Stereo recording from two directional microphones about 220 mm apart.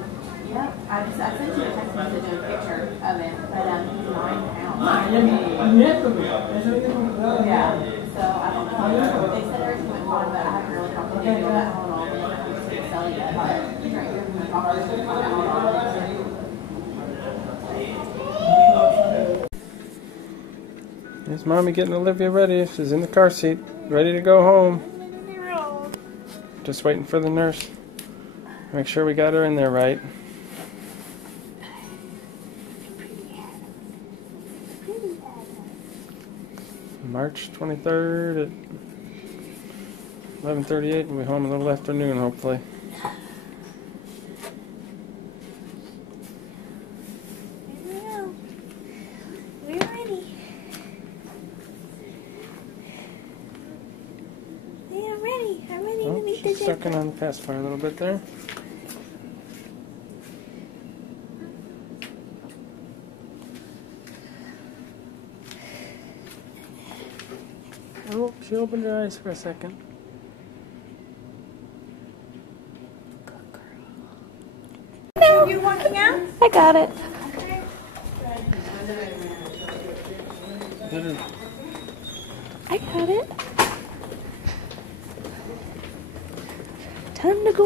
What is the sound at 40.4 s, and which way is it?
Speech, 20° right (ahead or behind).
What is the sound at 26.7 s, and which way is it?
Speech, 20° right (ahead or behind).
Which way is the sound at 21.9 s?
20° right (ahead or behind).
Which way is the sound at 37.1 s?
20° right (ahead or behind).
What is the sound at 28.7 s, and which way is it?
Speech, 20° right (ahead or behind).